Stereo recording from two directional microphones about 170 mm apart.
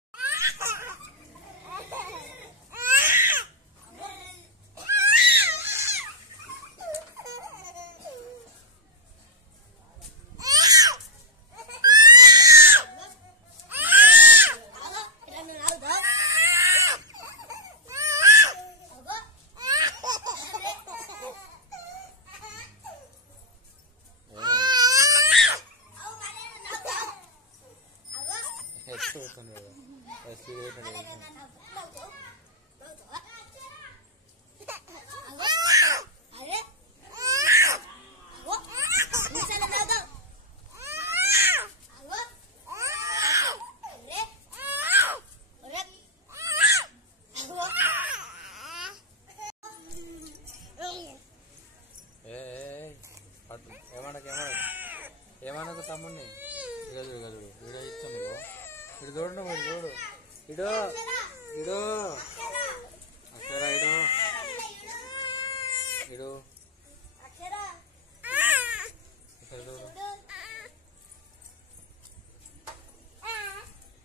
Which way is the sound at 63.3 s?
25° left (ahead or behind).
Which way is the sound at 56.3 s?
10° right (ahead or behind).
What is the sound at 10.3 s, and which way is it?
Baby cry, 20° right (ahead or behind).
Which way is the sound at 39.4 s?
60° right (ahead or behind).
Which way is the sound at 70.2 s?
5° right (ahead or behind).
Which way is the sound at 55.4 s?
10° left (ahead or behind).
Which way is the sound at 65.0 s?
25° left (ahead or behind).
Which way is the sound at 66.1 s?
20° left (ahead or behind).